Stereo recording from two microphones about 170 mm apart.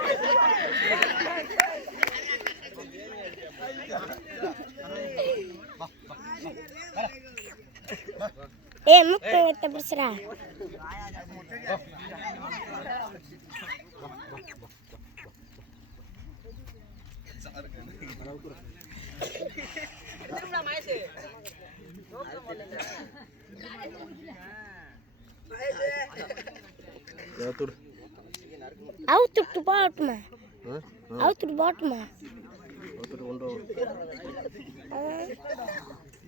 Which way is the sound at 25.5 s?
55° left (ahead or behind).